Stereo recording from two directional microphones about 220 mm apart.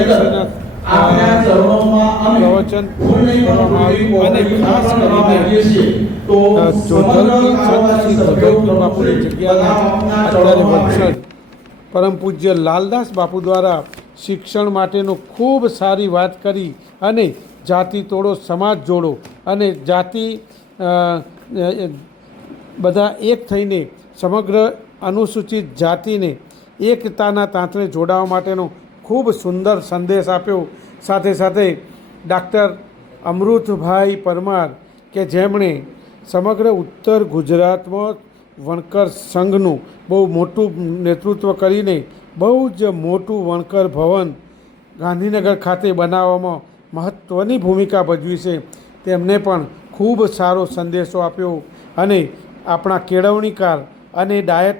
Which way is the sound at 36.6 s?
20° left (ahead or behind).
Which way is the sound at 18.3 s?
20° left (ahead or behind).